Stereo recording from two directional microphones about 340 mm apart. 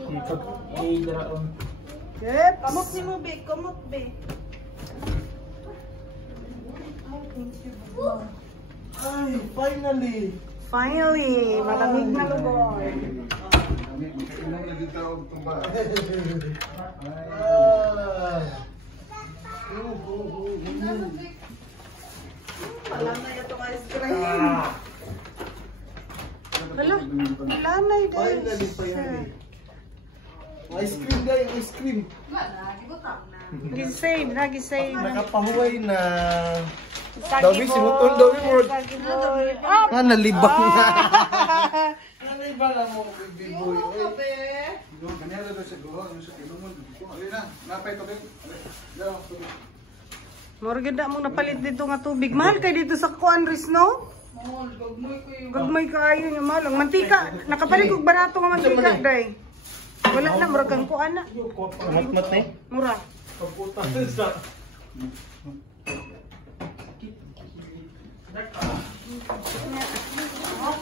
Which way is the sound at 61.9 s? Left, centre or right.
Right.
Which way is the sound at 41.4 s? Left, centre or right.
Centre.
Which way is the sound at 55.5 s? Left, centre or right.
Centre.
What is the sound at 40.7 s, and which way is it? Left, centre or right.
Speech, centre.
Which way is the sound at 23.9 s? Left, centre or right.
Centre.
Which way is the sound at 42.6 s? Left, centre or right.
Centre.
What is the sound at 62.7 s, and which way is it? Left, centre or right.
A man's voice, centre.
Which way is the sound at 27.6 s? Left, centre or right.
Centre.